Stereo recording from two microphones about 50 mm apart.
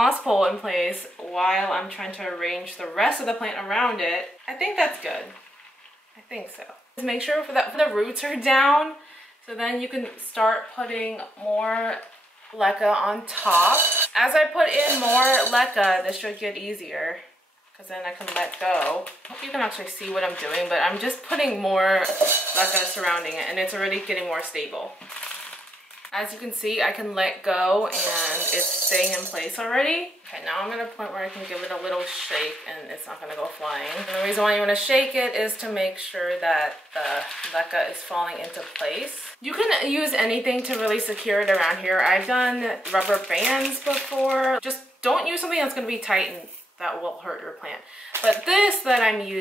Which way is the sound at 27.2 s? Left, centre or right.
Centre.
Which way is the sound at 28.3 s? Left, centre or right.
Left.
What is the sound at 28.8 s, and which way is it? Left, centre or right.
Speech, centre.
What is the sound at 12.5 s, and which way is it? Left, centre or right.
Speech, centre.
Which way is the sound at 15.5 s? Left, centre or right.
Centre.